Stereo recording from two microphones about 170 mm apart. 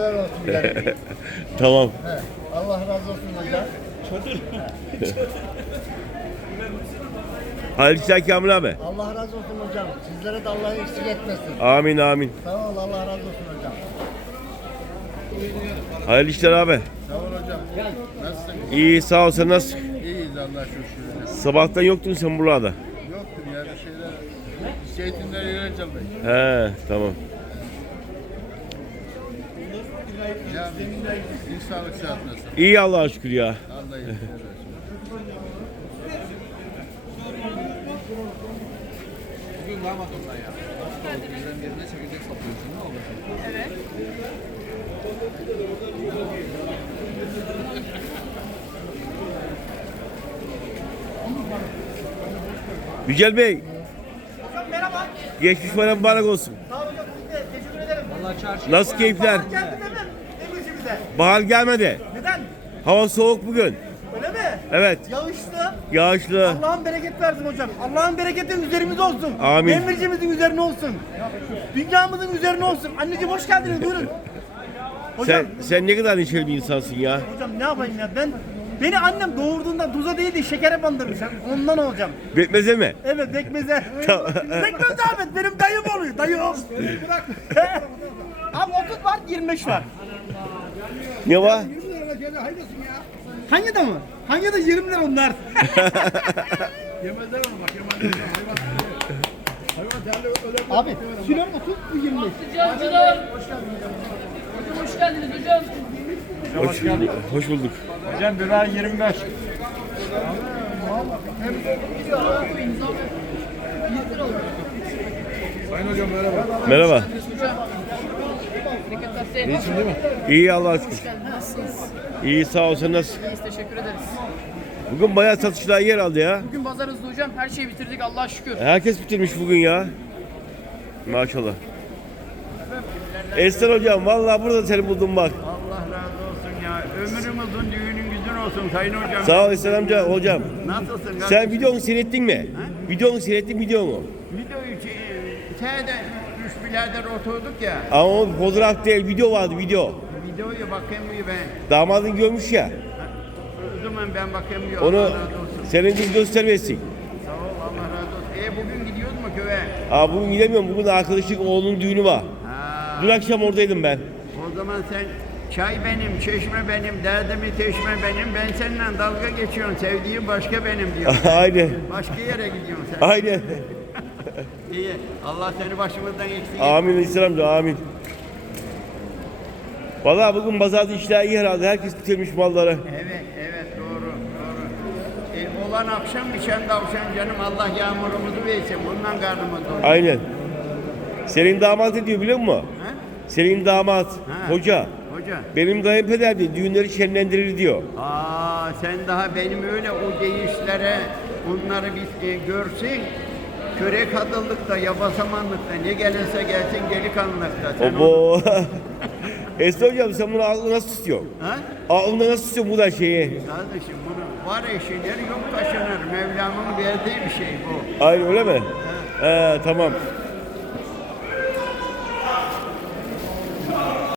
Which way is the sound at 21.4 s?
15° right (ahead or behind).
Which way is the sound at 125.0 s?
20° right (ahead or behind).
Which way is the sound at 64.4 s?
15° right (ahead or behind).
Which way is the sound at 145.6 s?
20° right (ahead or behind).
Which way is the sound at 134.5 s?
20° right (ahead or behind).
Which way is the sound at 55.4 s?
20° right (ahead or behind).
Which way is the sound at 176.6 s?
15° right (ahead or behind).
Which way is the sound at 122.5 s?
30° right (ahead or behind).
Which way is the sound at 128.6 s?
30° right (ahead or behind).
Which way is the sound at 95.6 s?
25° right (ahead or behind).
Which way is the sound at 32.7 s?
30° right (ahead or behind).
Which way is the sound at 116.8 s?
25° right (ahead or behind).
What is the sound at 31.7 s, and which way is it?
Speech, 15° right (ahead or behind).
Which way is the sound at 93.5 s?
90° right.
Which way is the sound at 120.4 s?
20° right (ahead or behind).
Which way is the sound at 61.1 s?
20° right (ahead or behind).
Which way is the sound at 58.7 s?
20° right (ahead or behind).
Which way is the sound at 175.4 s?
30° right (ahead or behind).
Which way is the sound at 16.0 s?
20° right (ahead or behind).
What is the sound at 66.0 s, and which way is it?
A man's voice, 20° right (ahead or behind).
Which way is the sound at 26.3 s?
25° right (ahead or behind).